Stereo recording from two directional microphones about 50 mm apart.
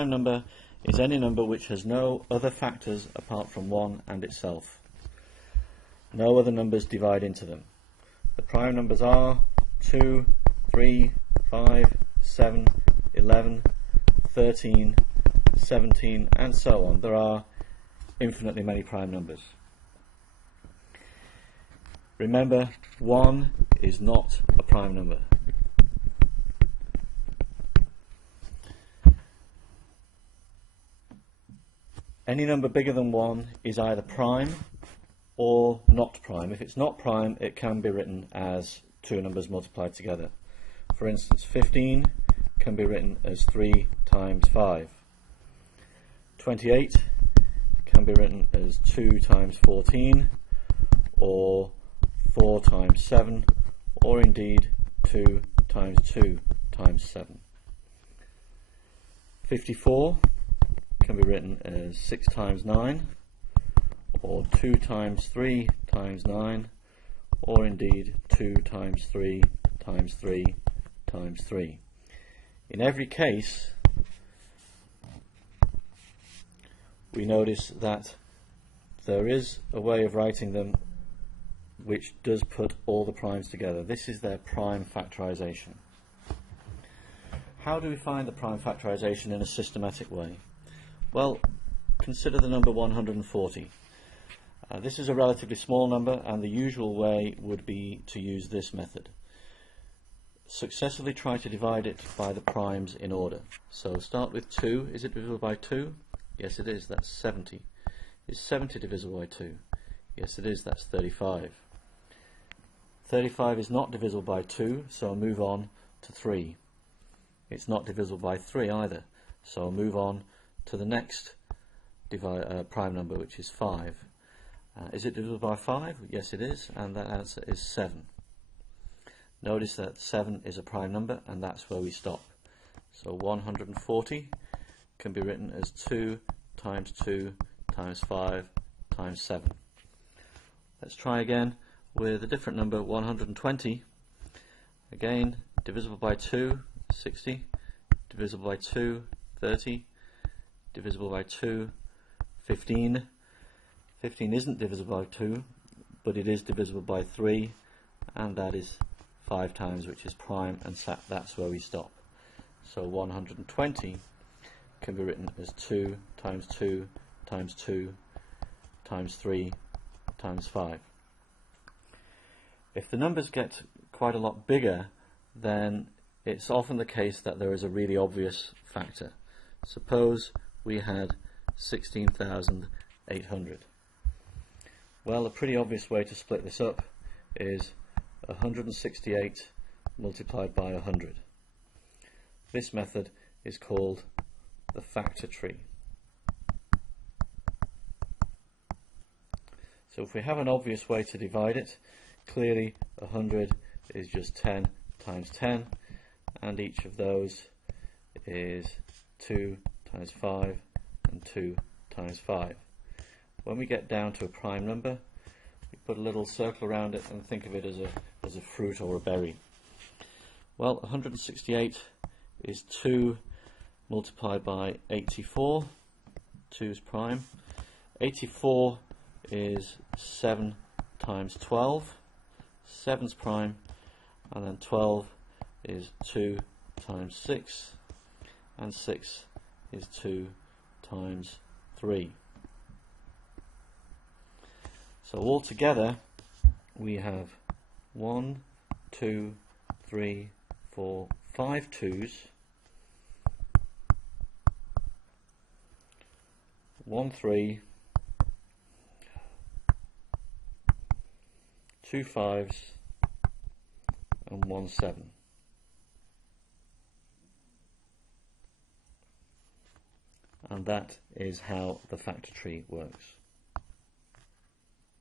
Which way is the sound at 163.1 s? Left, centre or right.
Centre.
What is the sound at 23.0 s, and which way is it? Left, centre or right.
Speech, left.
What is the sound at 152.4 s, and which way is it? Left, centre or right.
Speech, left.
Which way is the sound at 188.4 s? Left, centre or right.
Centre.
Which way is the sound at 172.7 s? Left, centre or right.
Left.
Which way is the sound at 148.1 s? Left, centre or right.
Left.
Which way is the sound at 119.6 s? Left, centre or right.
Centre.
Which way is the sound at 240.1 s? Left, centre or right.
Centre.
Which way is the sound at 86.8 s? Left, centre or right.
Left.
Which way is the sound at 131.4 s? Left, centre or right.
Left.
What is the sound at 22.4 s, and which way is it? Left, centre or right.
A man's voice, centre.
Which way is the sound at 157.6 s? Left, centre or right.
Left.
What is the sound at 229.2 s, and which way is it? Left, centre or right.
Speech, left.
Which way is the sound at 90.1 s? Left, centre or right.
Centre.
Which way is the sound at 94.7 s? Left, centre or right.
Left.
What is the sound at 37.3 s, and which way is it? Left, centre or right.
Speech, left.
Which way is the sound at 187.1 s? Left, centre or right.
Centre.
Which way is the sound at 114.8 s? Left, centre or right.
Centre.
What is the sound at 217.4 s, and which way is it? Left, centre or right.
Speech, centre.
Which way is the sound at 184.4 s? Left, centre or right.
Left.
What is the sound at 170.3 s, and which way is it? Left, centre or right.
Speech, centre.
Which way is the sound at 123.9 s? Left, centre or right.
Centre.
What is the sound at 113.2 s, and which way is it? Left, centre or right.
Speech, left.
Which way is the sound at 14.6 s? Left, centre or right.
Left.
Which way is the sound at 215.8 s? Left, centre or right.
Left.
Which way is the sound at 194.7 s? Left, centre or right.
Centre.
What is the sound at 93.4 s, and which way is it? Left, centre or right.
Speech, centre.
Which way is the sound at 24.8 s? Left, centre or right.
Left.